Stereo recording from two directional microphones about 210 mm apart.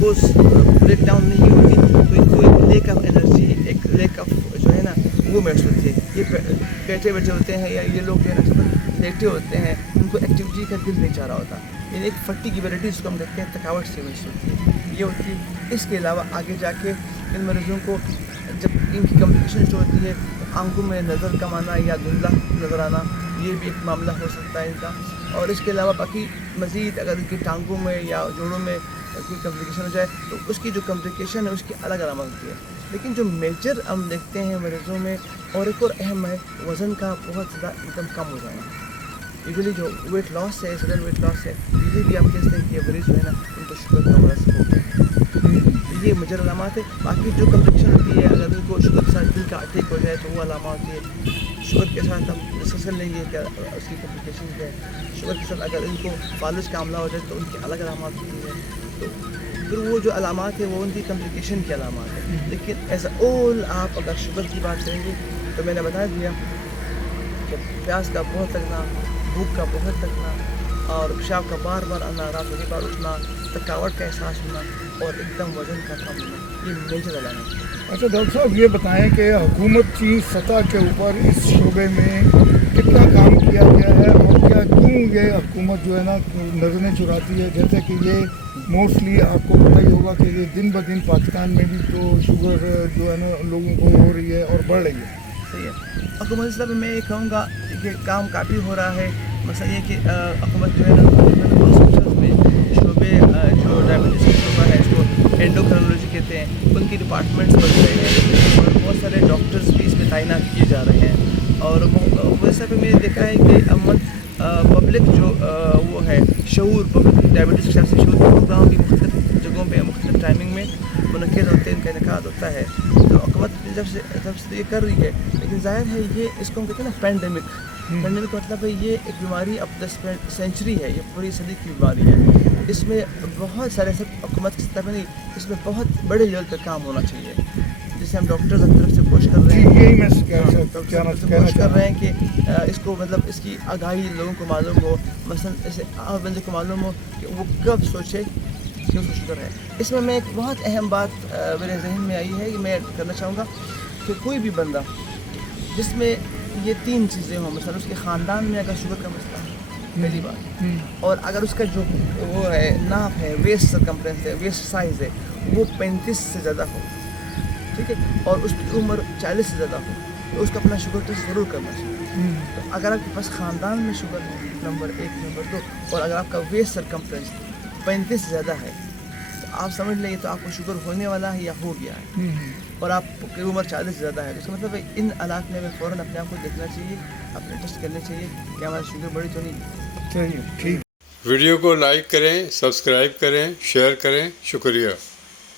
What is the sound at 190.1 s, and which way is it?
Speech, 45° right (ahead or behind).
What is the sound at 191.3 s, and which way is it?
Speech, 15° left (ahead or behind).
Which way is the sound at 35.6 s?
Centre (ahead or behind).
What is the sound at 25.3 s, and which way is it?
Speech, centre (ahead or behind).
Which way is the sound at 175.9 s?
Centre (ahead or behind).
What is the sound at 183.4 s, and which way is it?
Speech, centre (ahead or behind).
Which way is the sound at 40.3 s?
Centre (ahead or behind).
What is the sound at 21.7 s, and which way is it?
Speech, centre (ahead or behind).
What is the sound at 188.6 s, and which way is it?
Speech, centre (ahead or behind).